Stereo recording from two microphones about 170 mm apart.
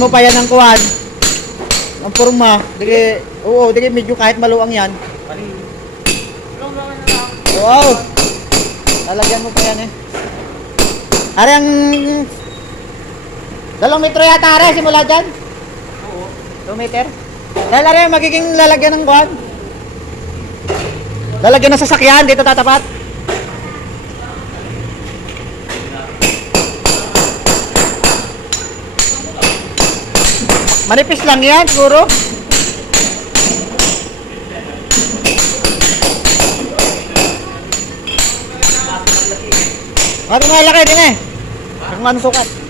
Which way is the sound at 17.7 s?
35° left (ahead or behind).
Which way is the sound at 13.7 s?
25° left (ahead or behind).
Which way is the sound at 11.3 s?
40° left (ahead or behind).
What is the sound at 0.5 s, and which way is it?
A woman's voice, 45° left (ahead or behind).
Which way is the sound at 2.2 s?
45° left (ahead or behind).